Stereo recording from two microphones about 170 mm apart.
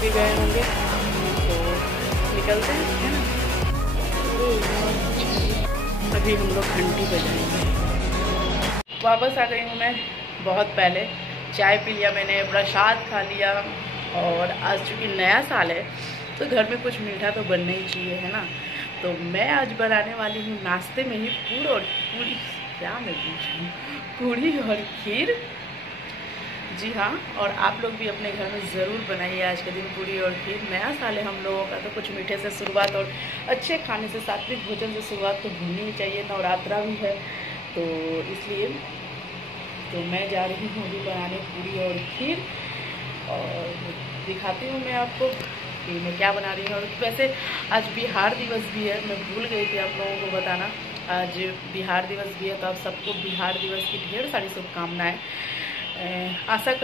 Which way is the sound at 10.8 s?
10° right (ahead or behind).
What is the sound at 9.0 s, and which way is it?
A woman's voice, 10° right (ahead or behind).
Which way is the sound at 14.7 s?
5° right (ahead or behind).